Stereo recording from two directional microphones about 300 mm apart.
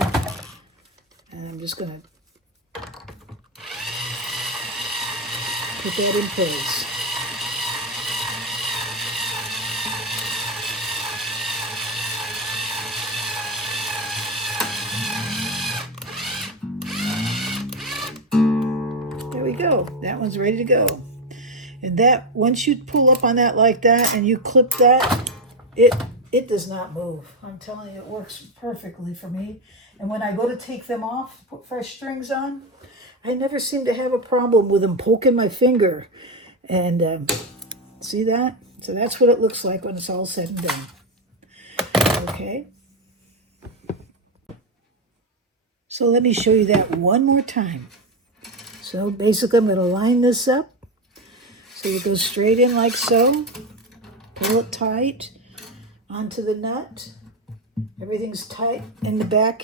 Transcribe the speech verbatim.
And I'm just going to put that in place. There we go. That one's ready to go. And that, once you pull up on that like that and you clip that, it it does not move. I'm telling you, it works perfectly for me. And when I go to take them off, put fresh strings on, I never seem to have a problem with them poking my finger. And um, see that? So that's what it looks like when it's all said and done. Okay. So let me show you that one more time. So basically I'm going to line this up. So you go straight in like so, pull it tight onto the nut. Everything's tight in the back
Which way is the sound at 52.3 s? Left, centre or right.
Right.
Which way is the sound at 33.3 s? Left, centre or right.
Centre.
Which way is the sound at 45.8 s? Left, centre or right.
Right.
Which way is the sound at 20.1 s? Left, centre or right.
Right.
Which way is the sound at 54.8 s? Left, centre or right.
Right.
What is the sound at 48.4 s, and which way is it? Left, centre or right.
Coin, centre.